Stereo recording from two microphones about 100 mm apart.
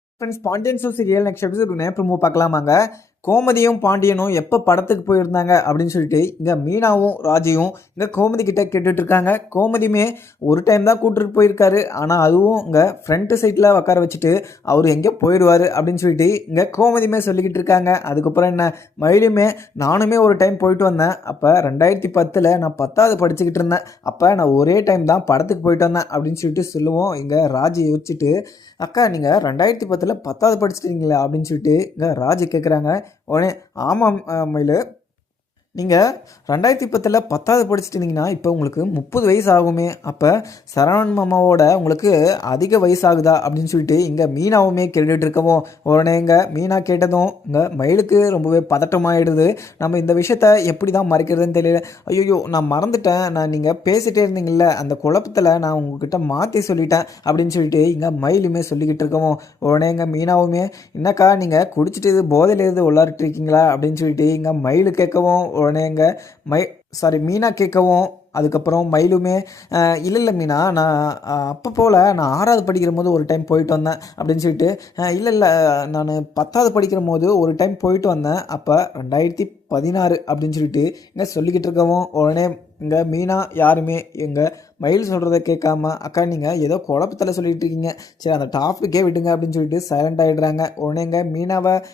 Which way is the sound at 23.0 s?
30° left (ahead or behind).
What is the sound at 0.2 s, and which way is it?
Speech, 30° left (ahead or behind).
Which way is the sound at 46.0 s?
35° left (ahead or behind).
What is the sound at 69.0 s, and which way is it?
Speech, 30° left (ahead or behind).